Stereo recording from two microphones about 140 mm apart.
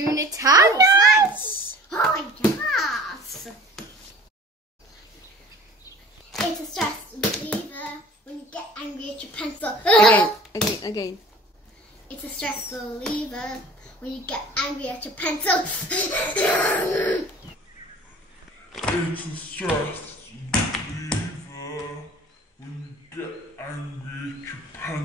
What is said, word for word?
Nintendo! Oh, yes! It's a stress reliever when you get angry at your pencil. Again, again, again. It's a stress reliever when you get angry at your pencil. It's a stress reliever when you get angry at your pencil.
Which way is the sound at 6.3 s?
5° left (ahead or behind).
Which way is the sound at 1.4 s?
30° right (ahead or behind).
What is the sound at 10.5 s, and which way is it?
Speech, 25° left (ahead or behind).